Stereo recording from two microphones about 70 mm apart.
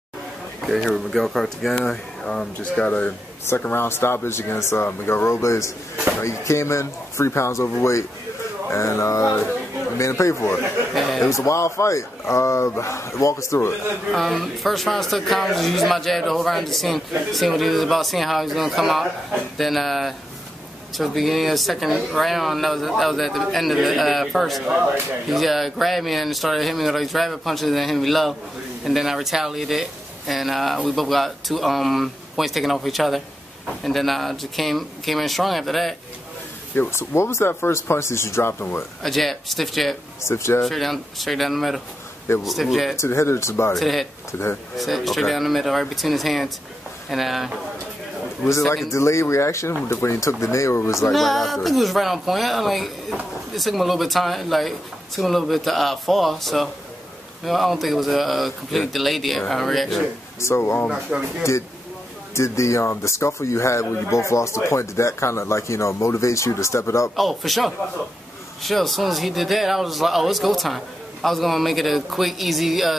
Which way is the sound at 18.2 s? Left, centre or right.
Centre.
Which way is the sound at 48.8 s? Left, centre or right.
Left.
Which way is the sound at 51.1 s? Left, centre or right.
Centre.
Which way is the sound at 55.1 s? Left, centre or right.
Centre.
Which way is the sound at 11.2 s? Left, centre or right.
Left.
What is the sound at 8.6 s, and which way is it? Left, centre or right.
Speech, left.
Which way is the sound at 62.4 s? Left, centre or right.
Left.